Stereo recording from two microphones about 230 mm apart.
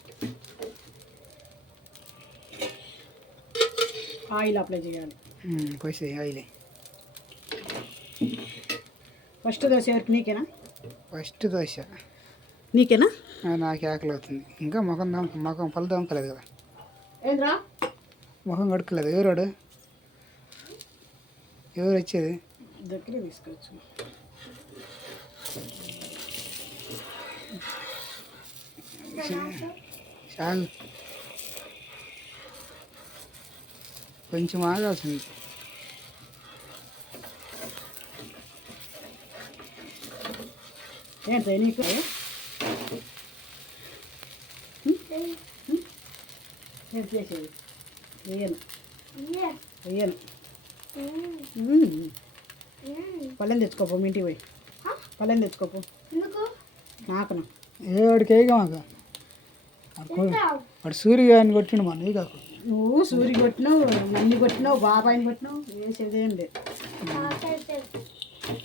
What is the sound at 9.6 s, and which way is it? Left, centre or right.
Speech, left.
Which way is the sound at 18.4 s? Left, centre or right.
Centre.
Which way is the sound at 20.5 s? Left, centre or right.
Centre.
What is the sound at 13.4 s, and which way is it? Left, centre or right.
Speech, centre.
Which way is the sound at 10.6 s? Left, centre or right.
Centre.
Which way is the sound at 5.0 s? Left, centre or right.
Centre.